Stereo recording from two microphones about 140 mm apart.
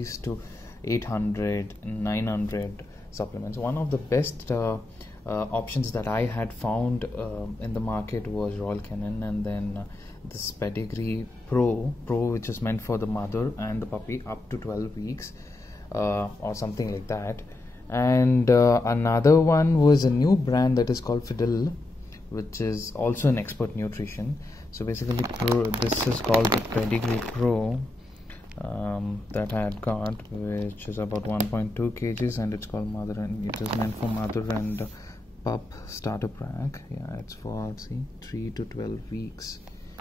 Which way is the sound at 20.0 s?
25° left (ahead or behind).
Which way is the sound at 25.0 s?
25° right (ahead or behind).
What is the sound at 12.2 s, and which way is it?
Speech, 20° left (ahead or behind).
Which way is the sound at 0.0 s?
20° left (ahead or behind).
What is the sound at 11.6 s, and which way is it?
Speech, 5° left (ahead or behind).